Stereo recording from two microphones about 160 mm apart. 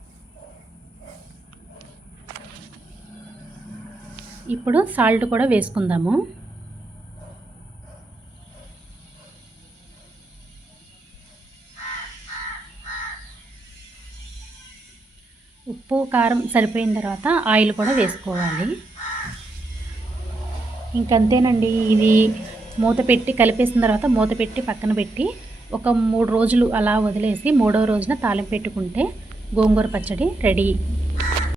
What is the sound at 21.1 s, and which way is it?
A woman's voice, 20° right (ahead or behind).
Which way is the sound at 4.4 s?
10° right (ahead or behind).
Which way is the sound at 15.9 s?
10° right (ahead or behind).